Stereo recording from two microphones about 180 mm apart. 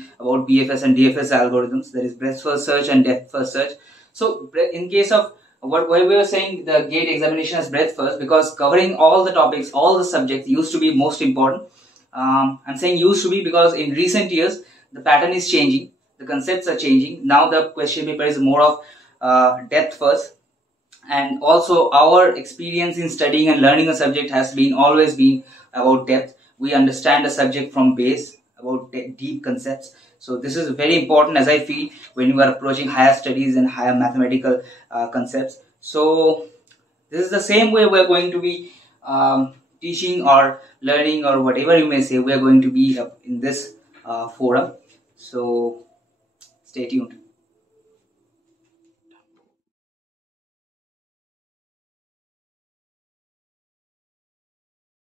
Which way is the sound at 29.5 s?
Centre (ahead or behind).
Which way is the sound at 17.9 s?
20° right (ahead or behind).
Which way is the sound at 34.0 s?
Centre (ahead or behind).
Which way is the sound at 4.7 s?
Centre (ahead or behind).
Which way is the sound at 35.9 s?
15° right (ahead or behind).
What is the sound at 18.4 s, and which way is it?
Speech, centre (ahead or behind).